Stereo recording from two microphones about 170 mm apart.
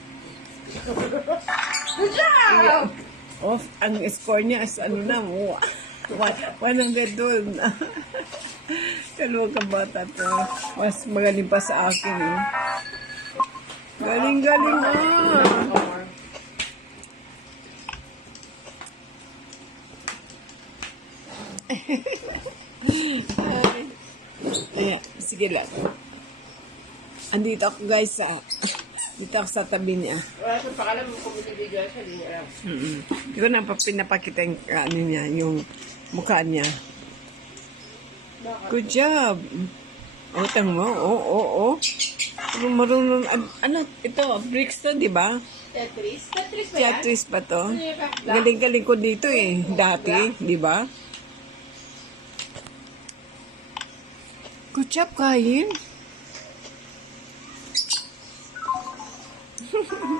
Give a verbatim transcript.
Good job! Oh, ang score niya is ano na mo. one hundred doon. Kaluwag ka bata to. Mas magaling pa sa akin eh. Galing-galing ah! Ayan, sige lang. Andito ako guys sa dito ako sa tabi niya. Wala siyang pakalam kung binibigyan siya, hindi niya alam. Hindi ko na pinapakita yung, ano niya, yung mukha niya. Good job! O, tama mo. O, o, o. Marunong, ano, ito, bricks to, di ba? Tetris? Tetris ba yan? Tetris ba to? Galing-galing ko dito eh, dati, di ba? Good job, Kain.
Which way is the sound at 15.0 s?
35° right (ahead or behind).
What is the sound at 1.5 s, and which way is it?
Music, centre (ahead or behind).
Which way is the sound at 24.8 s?
40° right (ahead or behind).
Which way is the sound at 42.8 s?
30° right (ahead or behind).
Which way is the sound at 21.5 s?
45° right (ahead or behind).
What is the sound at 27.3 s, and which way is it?
Speech, 35° right (ahead or behind).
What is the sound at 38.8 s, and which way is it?
Speech, 35° right (ahead or behind).